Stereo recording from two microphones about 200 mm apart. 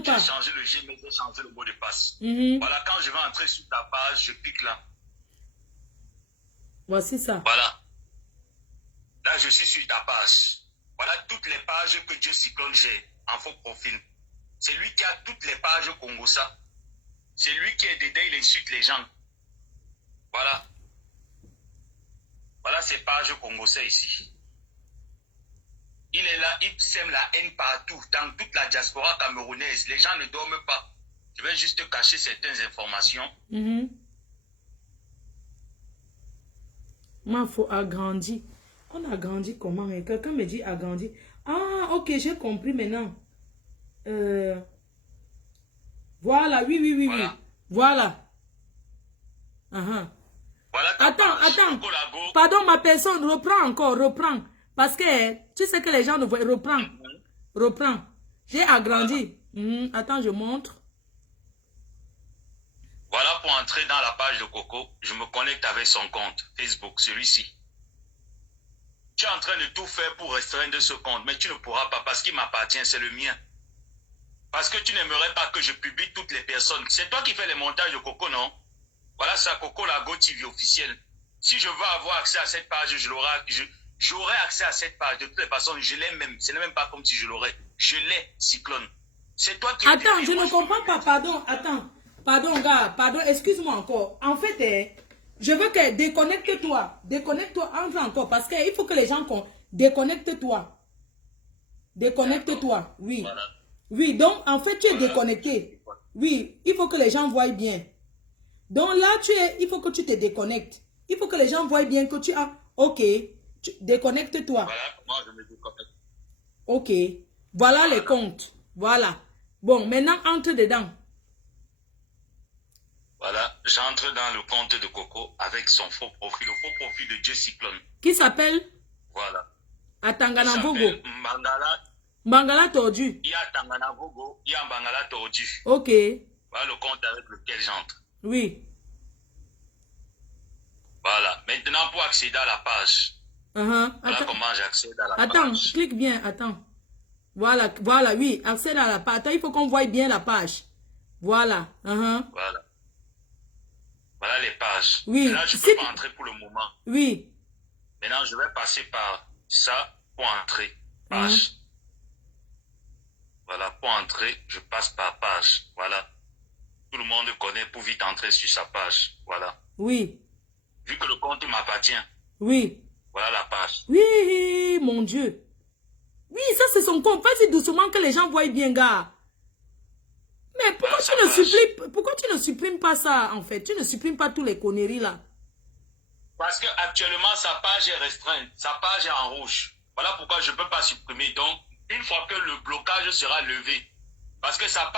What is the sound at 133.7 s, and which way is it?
A man's voice, 5° left (ahead or behind).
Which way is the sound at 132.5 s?
25° right (ahead or behind).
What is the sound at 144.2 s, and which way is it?
A man's voice, centre (ahead or behind).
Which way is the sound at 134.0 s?
10° right (ahead or behind).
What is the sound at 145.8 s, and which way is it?
Speech, 25° right (ahead or behind).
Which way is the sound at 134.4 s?
5° left (ahead or behind).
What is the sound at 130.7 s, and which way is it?
Speech, 10° left (ahead or behind).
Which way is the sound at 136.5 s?
Centre (ahead or behind).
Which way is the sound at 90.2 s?
25° right (ahead or behind).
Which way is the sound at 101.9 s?
25° right (ahead or behind).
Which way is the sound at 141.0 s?
Centre (ahead or behind).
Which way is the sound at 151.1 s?
25° right (ahead or behind).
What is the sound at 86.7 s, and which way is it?
A man's voice, centre (ahead or behind).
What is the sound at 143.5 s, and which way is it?
Speech, 25° right (ahead or behind).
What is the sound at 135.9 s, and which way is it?
Speech, 25° right (ahead or behind).